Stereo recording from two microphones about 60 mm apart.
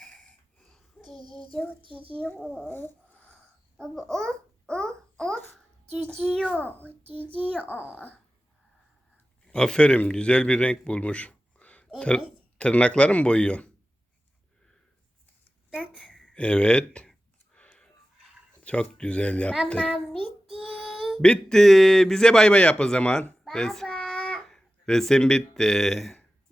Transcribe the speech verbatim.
지지요 지지요 여보 어어어 지지요 지지요. Aferin, güzel bir renk bulmuş. Evet. Tır, tırnakları mı boyuyor? Bak. Evet. Çok güzel yaptı. Baba bitti. Bitti. Bize bay bay yap o zaman. Baba. Resim bitti.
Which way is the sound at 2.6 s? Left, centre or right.
Left.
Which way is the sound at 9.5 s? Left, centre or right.
Centre.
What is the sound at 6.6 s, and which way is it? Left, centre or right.
Speech, left.